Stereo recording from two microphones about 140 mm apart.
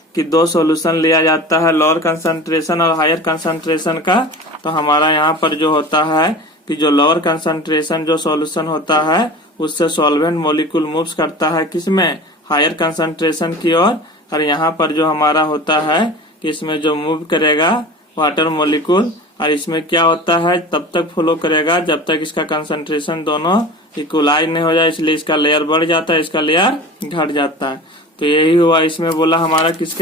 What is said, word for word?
कि दो सॉल्यूशन लिया जाता है, लोअर कंसंट्रेशन और हायर कंसंट्रेशन का। तो हमारा यहाँ पर जो होता है कि जो लोअर कंसंट्रेशन जो सॉल्यूशन होता है उससे सॉल्वेंट मॉलिक्यूल मूव्स करता है किसमें, हायर कंसंट्रेशन की ओर। और, और यहाँ पर जो हमारा होता है कि इसमें जो मूव करेगा वाटर मॉलिक्यूल, और इसमें क्या होता है तब तक फ्लो करेगा जब तक इसका कंसंट्रेशन दोनों इक्वलाइज नहीं हो जाए, इसलिए इसका लेयर बढ़ जाता है, इसका लेयर घट जाता है। तो यही हुआ इसमें बोला हमारा किसके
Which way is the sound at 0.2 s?
25° left (ahead or behind).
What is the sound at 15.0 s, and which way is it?
Speech, 30° left (ahead or behind).